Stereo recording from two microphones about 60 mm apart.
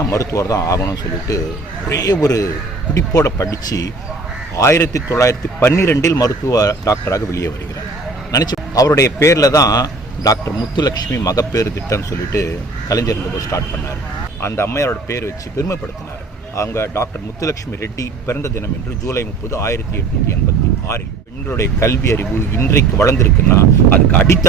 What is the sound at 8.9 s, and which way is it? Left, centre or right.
A man's voice, left.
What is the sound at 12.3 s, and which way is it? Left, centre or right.
Speech, left.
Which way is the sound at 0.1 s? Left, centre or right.
Left.